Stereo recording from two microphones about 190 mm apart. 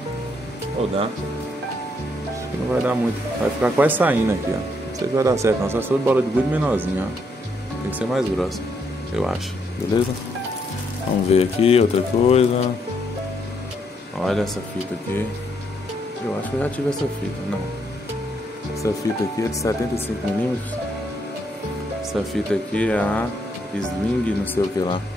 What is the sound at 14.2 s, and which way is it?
Speech, centre (ahead or behind).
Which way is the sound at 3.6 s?
10° right (ahead or behind).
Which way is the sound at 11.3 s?
30° left (ahead or behind).